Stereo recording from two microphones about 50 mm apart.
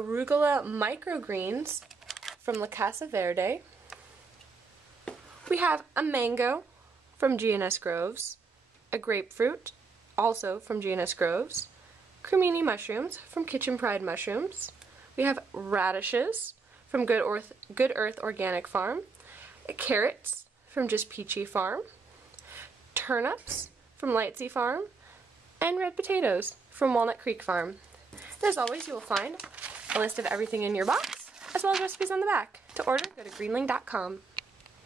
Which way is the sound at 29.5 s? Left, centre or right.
Right.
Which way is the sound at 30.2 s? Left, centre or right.
Right.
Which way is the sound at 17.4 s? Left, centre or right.
Right.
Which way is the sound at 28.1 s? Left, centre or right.
Right.